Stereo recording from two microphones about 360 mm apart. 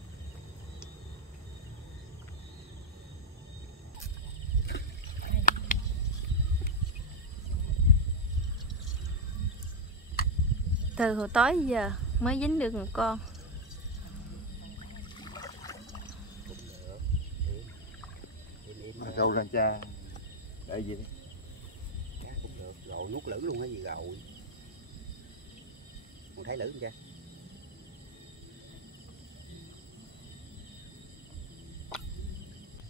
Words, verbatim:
Từ hồi tối giờ mới dính được một con. Câu lên cha để gì đi. Cá cũng được, rồi nuốt lưỡi luôn hay gì rồi. Còn thấy lưỡi không cha?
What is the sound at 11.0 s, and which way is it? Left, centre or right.
Speech, centre.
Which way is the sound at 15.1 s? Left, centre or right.
Centre.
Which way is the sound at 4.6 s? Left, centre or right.
Left.